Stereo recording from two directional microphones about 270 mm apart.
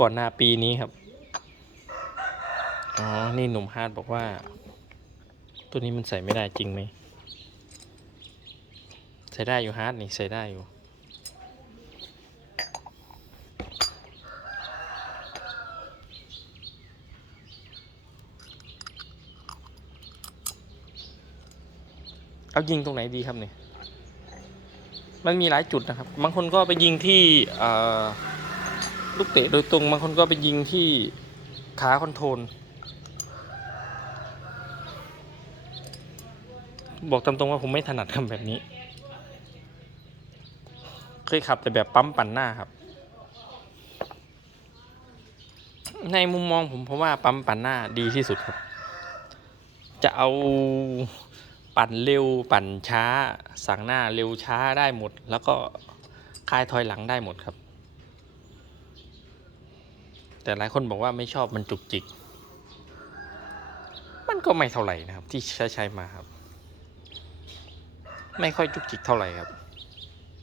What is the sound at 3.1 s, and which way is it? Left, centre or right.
Speech, centre.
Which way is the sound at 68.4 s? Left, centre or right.
Centre.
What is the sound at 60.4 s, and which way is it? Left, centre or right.
Speech, centre.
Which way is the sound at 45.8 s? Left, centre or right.
Centre.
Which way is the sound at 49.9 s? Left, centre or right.
Centre.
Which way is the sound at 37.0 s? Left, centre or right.
Centre.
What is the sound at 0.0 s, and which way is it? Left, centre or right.
Speech, centre.